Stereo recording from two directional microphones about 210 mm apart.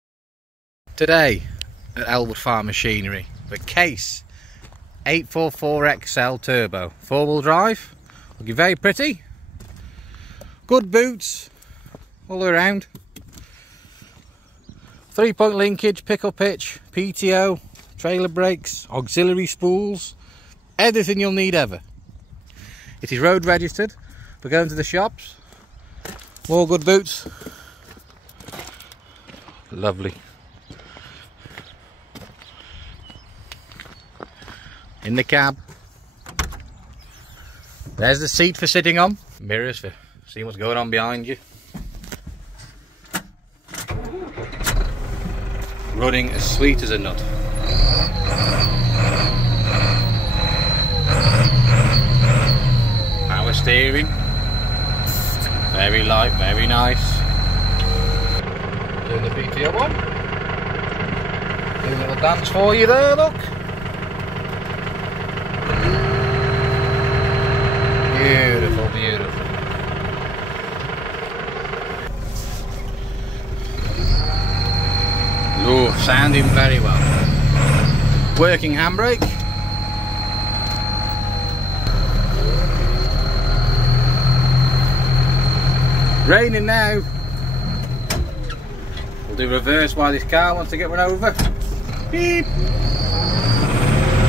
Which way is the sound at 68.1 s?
15° left (ahead or behind).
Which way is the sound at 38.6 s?
5° left (ahead or behind).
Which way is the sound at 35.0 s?
10° right (ahead or behind).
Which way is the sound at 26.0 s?
10° right (ahead or behind).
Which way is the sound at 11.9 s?
5° left (ahead or behind).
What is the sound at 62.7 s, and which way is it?
Speech, 25° left (ahead or behind).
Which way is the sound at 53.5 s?
5° left (ahead or behind).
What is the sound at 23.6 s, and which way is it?
Speech, 15° right (ahead or behind).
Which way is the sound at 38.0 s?
15° right (ahead or behind).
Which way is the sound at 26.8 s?
Centre (ahead or behind).